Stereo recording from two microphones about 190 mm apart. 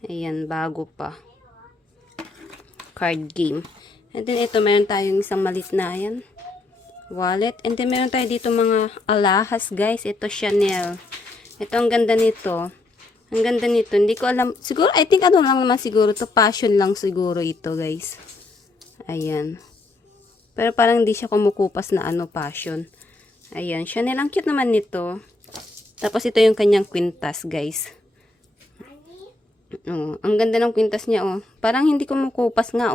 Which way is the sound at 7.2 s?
20° left (ahead or behind).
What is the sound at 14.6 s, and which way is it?
Speech, 25° left (ahead or behind).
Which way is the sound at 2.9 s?
5° left (ahead or behind).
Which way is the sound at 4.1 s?
25° left (ahead or behind).